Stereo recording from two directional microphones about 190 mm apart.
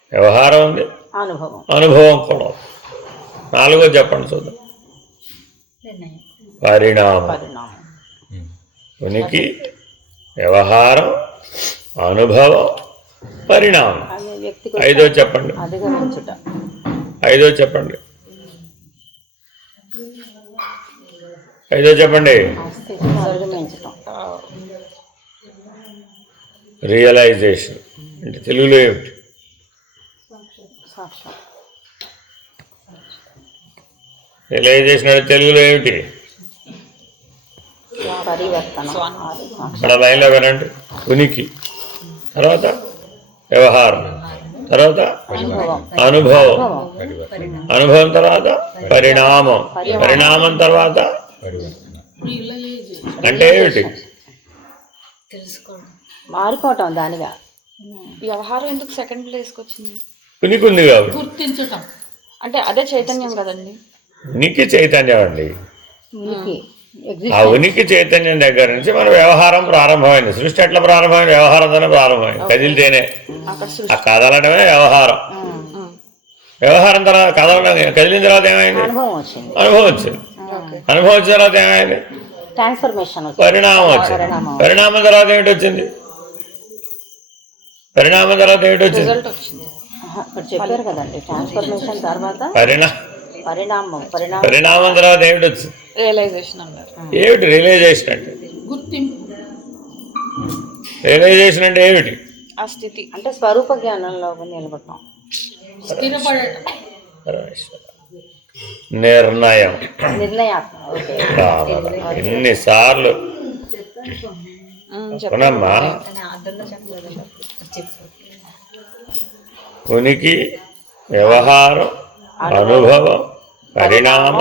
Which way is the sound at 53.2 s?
45° right (ahead or behind).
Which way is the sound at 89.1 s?
25° right (ahead or behind).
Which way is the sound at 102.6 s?
25° right (ahead or behind).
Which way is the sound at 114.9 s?
25° right (ahead or behind).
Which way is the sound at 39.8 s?
50° right (ahead or behind).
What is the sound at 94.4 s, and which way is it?
A man's voice, 45° right (ahead or behind).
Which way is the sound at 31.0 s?
25° left (ahead or behind).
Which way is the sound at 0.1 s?
45° right (ahead or behind).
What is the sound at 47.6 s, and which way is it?
A man's voice, 40° right (ahead or behind).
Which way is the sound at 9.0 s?
40° right (ahead or behind).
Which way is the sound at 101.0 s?
45° right (ahead or behind).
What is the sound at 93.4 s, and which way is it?
Speech, 25° left (ahead or behind).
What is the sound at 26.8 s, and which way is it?
Speech, 45° right (ahead or behind).